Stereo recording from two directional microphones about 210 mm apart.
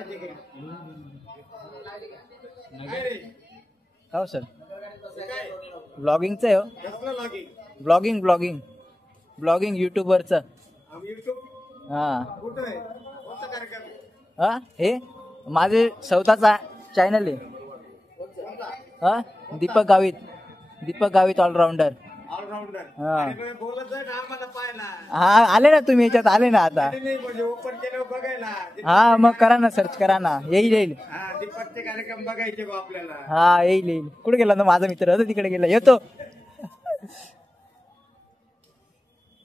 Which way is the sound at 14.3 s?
Centre (ahead or behind).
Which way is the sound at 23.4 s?
20° left (ahead or behind).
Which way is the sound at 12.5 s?
15° left (ahead or behind).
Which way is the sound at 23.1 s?
5° right (ahead or behind).